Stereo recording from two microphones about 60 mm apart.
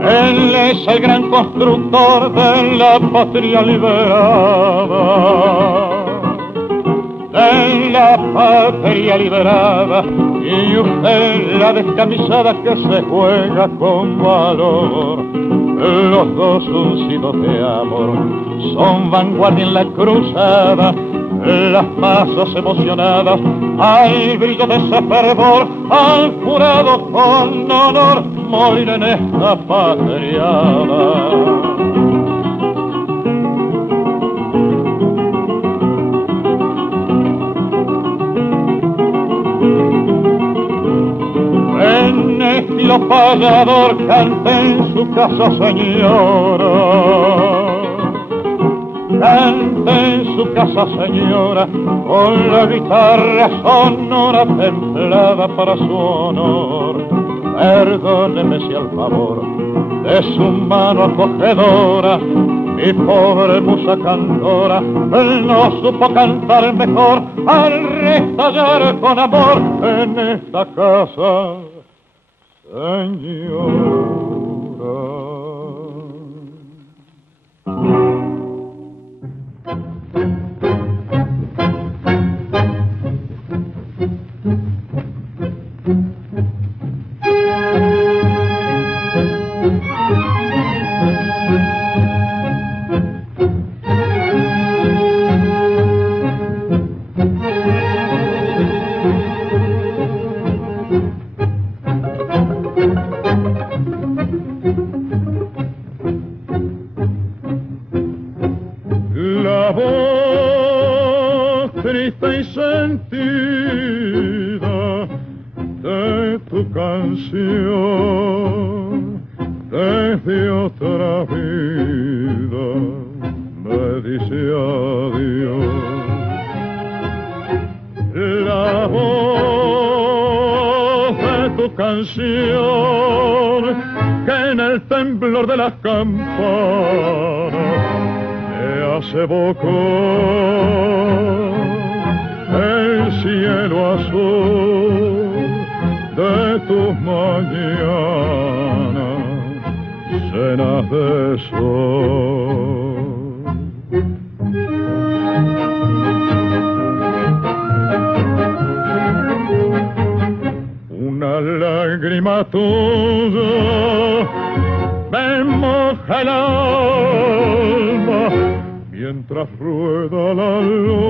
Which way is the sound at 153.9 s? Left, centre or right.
Centre.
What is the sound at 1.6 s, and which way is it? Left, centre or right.
Music, right.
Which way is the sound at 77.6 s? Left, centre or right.
Right.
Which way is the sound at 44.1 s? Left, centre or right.
Right.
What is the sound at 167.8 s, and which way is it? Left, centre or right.
Music, right.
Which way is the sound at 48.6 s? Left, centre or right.
Right.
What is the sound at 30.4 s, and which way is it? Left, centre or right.
Music, right.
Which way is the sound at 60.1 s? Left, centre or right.
Right.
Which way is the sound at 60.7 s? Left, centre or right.
Right.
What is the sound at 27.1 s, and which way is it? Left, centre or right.
Music, right.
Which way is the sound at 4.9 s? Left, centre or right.
Right.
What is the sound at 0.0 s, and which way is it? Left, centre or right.
Music, right.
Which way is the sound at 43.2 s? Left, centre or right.
Right.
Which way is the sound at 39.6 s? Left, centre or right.
Right.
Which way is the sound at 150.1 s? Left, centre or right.
Centre.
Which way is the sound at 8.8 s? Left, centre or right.
Right.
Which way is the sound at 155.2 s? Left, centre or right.
Right.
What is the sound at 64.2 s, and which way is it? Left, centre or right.
Music, right.